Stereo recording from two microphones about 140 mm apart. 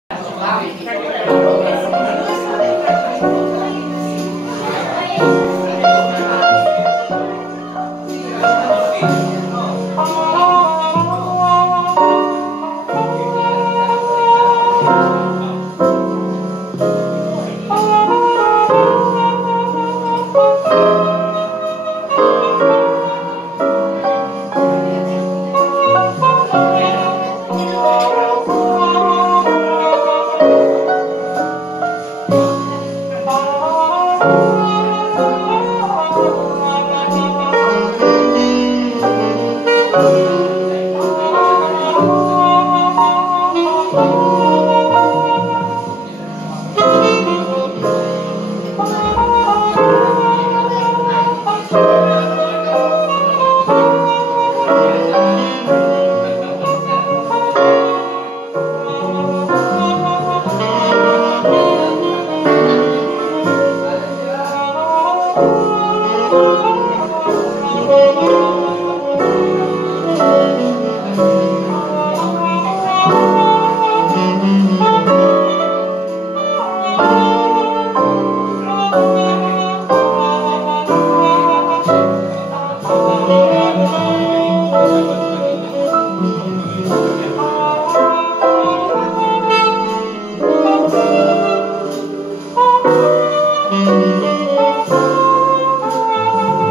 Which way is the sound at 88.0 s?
50° right (ahead or behind).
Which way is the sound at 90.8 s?
15° left (ahead or behind).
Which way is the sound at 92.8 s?
20° left (ahead or behind).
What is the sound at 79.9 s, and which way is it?
Music, 15° left (ahead or behind).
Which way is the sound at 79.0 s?
10° right (ahead or behind).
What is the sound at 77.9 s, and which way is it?
Music, 40° right (ahead or behind).